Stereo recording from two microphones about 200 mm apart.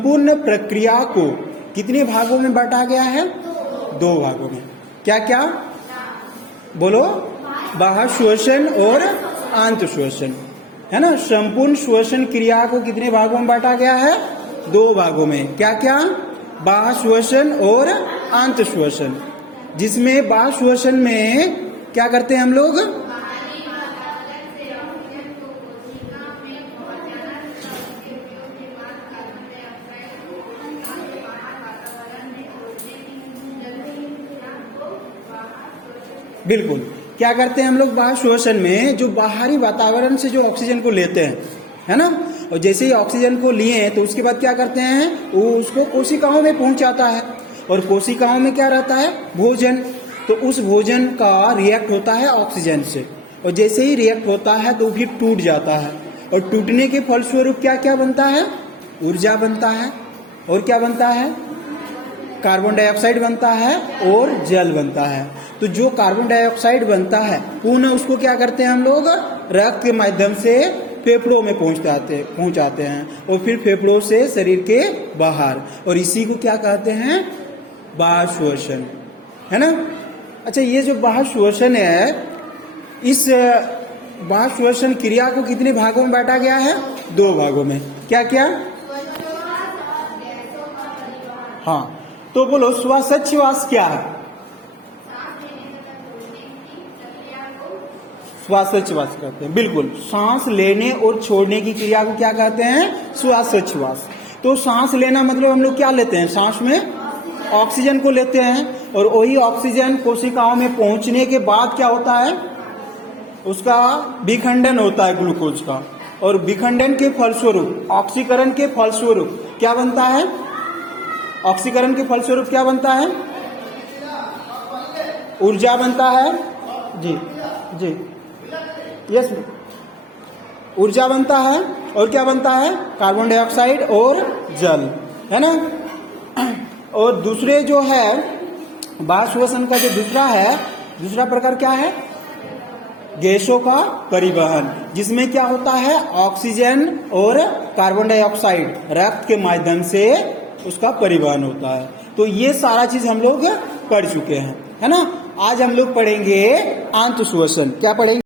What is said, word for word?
पूर्ण प्रक्रिया को कितने भागों में बांटा गया है? दो भागों में। क्या क्या बोलो? बाह्य श्वसन और आंत श्वसन, है ना। संपूर्ण श्वसन क्रिया को कितने भागों में बांटा गया है? दो भागों में। क्या क्या? बाह्य श्वसन और आंत श्वसन। जिसमें बाह्य श्वसन में क्या करते हैं हम लोग? बिल्कुल, क्या करते हैं हम लोग बाह्य श्वसन में? जो बाहरी वातावरण से जो ऑक्सीजन को लेते हैं, है ना, और जैसे ही ऑक्सीजन को लिए तो उसके बाद क्या करते हैं? वो उसको कोशिकाओं में पहुंचाता है, और कोशिकाओं में क्या रहता है? भोजन। तो उस भोजन का रिएक्ट होता है ऑक्सीजन से, और जैसे ही रिएक्ट होता है तो फिर टूट जाता है, और टूटने के फलस्वरूप क्या क्या बनता है? ऊर्जा बनता है, और क्या बनता है? कार्बन डाइऑक्साइड बनता है और जल बनता है। तो जो कार्बन डाइऑक्साइड बनता है पुनः उसको क्या करते हैं हम लोग? रक्त के माध्यम से फेफड़ों में पहुंचाते पहुंचाते हैं, और फिर फेफड़ों से शरीर के बाहर, और इसी को क्या कहते हैं? बाह्य श्वसन, है ना। अच्छा, ये जो बाह्य श्वसन है, इस बाह्य श्वसन क्रिया को कितने भागों में बांटा गया है? दो भागों में। क्या क्या? हाँ, तो बोलो श्वासोच्छ्वास क्या है? श्वासोच्छ्वास कहते हैं। बिल्कुल, सांस लेने और छोड़ने की क्रिया को क्या कहते हैं? श्वासोच्छ्वास। तो सांस लेना मतलब हम लोग क्या लेते हैं? सांस में ऑक्सीजन को लेते हैं, और वही ऑक्सीजन कोशिकाओं में पहुंचने के बाद क्या होता है? उसका विखंडन होता है ग्लूकोज का, और विखंडन के फलस्वरूप, ऑक्सीकरण के फलस्वरूप क्या बनता है? ऑक्सीकरण के फलस्वरूप क्या बनता है? ऊर्जा बनता है। जी जी यस, ऊर्जा बनता है, और क्या बनता है? कार्बन डाइऑक्साइड और जल, है ना। और दूसरे जो है बाह्य श्वसन का जो दूसरा है, दूसरा प्रकार क्या है? गैसों का परिवहन, जिसमें क्या होता है? ऑक्सीजन और कार्बन डाइऑक्साइड रक्त के माध्यम से उसका परिवहन होता है। तो ये सारा चीज हम लोग पढ़ चुके हैं, है ना। आज हम लोग पढ़ेंगे आंत श्वसन। क्या पढ़ेंगे?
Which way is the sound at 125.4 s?
30° left (ahead or behind).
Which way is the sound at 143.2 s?
35° left (ahead or behind).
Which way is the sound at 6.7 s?
50° left (ahead or behind).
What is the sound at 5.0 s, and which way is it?
Speech, 45° left (ahead or behind).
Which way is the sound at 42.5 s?
45° left (ahead or behind).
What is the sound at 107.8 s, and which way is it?
A man's voice, 35° left (ahead or behind).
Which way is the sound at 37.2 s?
45° left (ahead or behind).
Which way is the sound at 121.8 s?
35° left (ahead or behind).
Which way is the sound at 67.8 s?
45° left (ahead or behind).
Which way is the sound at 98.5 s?
30° left (ahead or behind).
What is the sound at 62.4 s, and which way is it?
A man's voice, 50° left (ahead or behind).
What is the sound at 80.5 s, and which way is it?
A man's voice, 45° left (ahead or behind).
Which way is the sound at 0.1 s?
40° left (ahead or behind).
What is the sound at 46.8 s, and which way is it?
Speech, 45° left (ahead or behind).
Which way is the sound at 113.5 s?
30° left (ahead or behind).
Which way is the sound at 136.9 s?
25° left (ahead or behind).